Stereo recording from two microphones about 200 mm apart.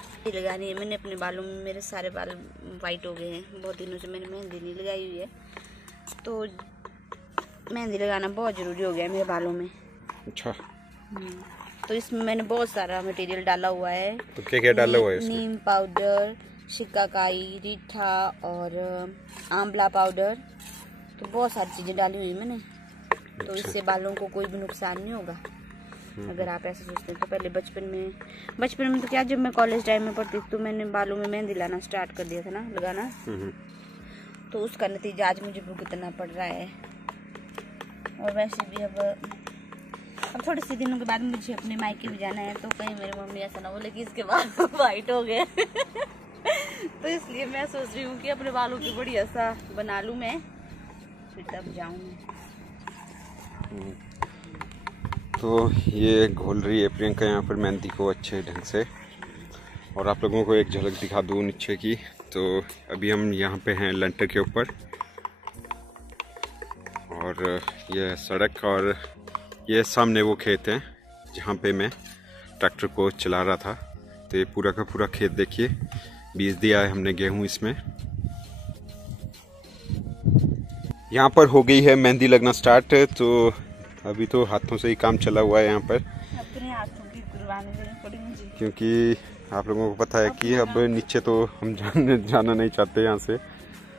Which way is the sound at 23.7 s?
20° right (ahead or behind).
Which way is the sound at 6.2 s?
5° right (ahead or behind).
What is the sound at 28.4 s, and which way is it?
Speech, 5° left (ahead or behind).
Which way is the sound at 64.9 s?
30° left (ahead or behind).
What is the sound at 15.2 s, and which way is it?
Speech, 15° right (ahead or behind).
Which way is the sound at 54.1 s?
Centre (ahead or behind).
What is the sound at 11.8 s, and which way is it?
Speech, centre (ahead or behind).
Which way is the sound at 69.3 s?
20° right (ahead or behind).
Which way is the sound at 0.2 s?
5° right (ahead or behind).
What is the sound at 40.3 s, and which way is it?
Speech, 10° right (ahead or behind).